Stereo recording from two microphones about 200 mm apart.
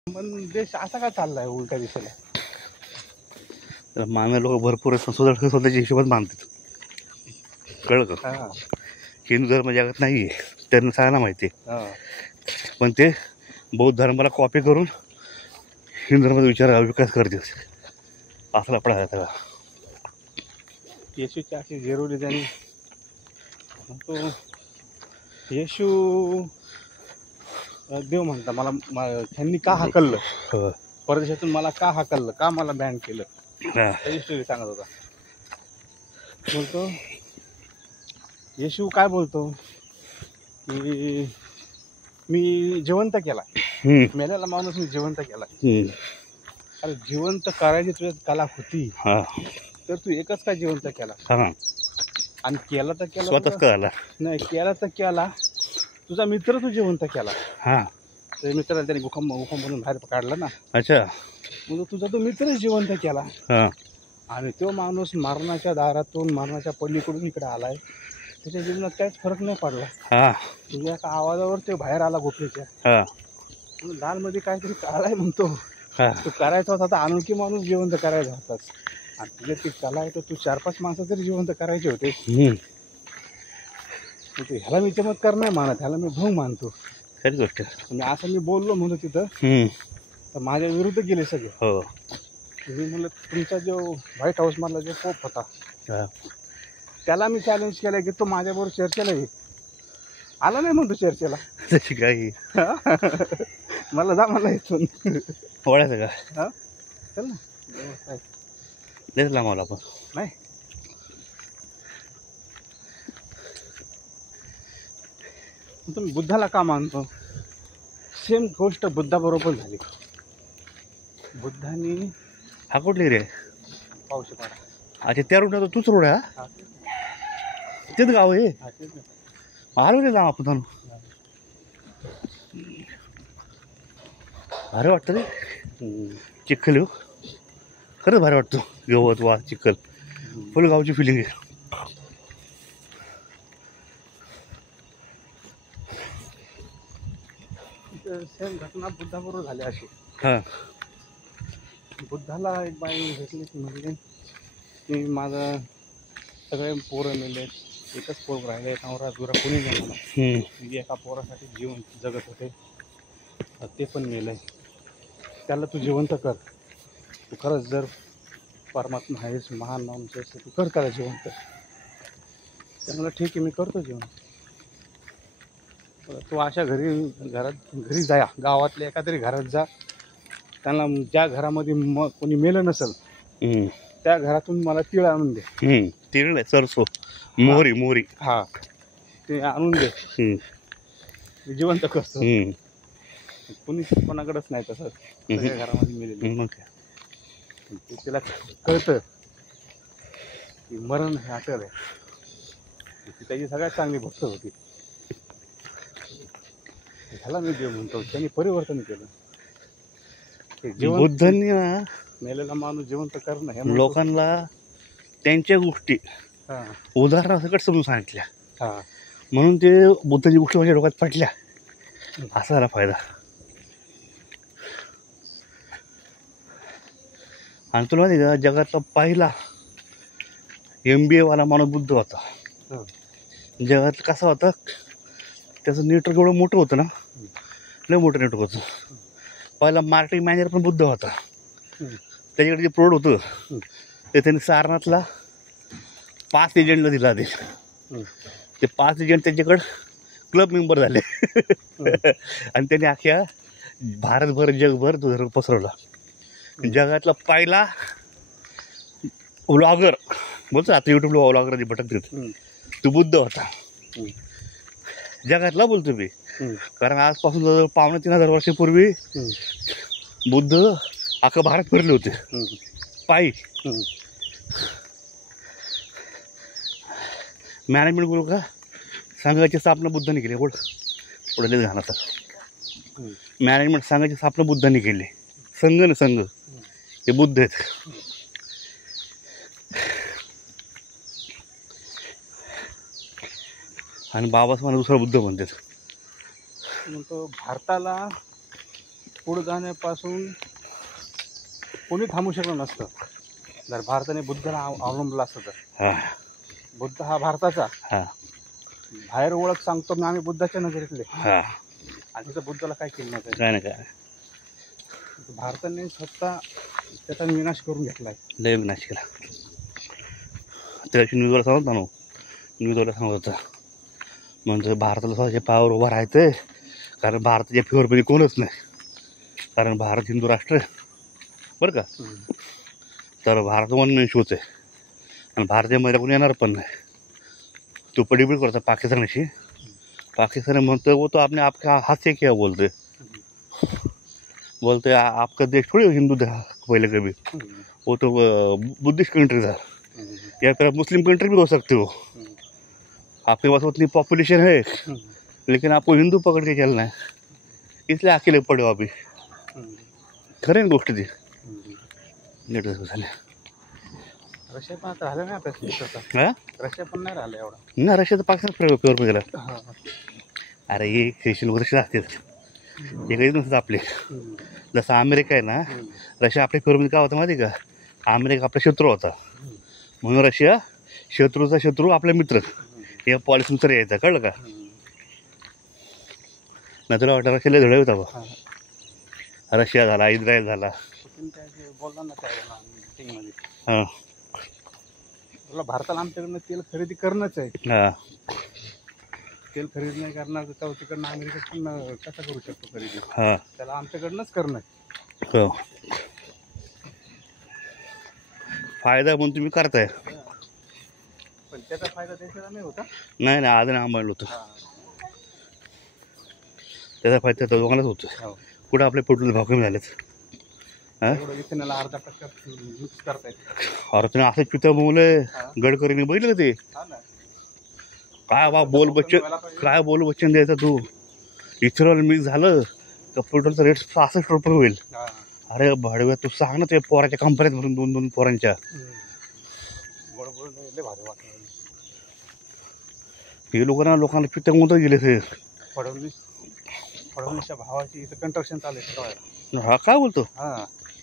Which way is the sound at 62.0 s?
60° left (ahead or behind).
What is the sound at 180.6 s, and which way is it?
Speech, 30° left (ahead or behind).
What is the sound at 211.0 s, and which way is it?
Speech, 50° left (ahead or behind).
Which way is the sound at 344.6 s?
60° left (ahead or behind).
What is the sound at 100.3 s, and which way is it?
Speech, 25° left (ahead or behind).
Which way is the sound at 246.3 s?
65° left (ahead or behind).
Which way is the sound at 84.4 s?
25° left (ahead or behind).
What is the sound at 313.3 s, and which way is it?
Speech, 50° left (ahead or behind).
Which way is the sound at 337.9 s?
50° left (ahead or behind).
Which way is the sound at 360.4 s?
60° left (ahead or behind).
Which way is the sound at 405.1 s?
65° left (ahead or behind).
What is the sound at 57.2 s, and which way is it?
Speech, 60° left (ahead or behind).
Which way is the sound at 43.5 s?
65° left (ahead or behind).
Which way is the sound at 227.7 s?
55° left (ahead or behind).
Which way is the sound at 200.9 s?
25° left (ahead or behind).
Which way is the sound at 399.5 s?
25° left (ahead or behind).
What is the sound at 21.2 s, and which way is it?
Speech, 30° left (ahead or behind).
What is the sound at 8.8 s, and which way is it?
Speech, 45° left (ahead or behind).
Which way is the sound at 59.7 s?
30° left (ahead or behind).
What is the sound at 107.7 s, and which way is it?
Speech, 55° left (ahead or behind).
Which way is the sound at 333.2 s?
50° left (ahead or behind).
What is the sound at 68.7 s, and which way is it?
Speech, 25° left (ahead or behind).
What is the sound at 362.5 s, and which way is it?
Speech, 55° left (ahead or behind).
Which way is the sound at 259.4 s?
65° left (ahead or behind).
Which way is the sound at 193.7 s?
30° left (ahead or behind).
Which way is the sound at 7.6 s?
50° left (ahead or behind).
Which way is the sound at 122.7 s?
55° left (ahead or behind).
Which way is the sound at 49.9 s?
20° left (ahead or behind).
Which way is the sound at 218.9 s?
55° left (ahead or behind).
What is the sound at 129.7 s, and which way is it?
Speech, 55° left (ahead or behind).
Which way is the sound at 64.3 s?
25° left (ahead or behind).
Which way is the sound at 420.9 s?
55° left (ahead or behind).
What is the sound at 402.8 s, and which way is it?
Speech, 65° left (ahead or behind).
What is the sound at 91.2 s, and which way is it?
Cricket, 50° left (ahead or behind).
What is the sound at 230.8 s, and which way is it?
Speech, 65° left (ahead or behind).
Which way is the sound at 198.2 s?
60° left (ahead or behind).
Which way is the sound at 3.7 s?
60° left (ahead or behind).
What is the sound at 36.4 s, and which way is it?
Speech, 35° left (ahead or behind).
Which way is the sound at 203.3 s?
20° left (ahead or behind).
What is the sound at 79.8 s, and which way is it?
Speech, 20° left (ahead or behind).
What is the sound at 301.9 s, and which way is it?
Speech, 10° left (ahead or behind).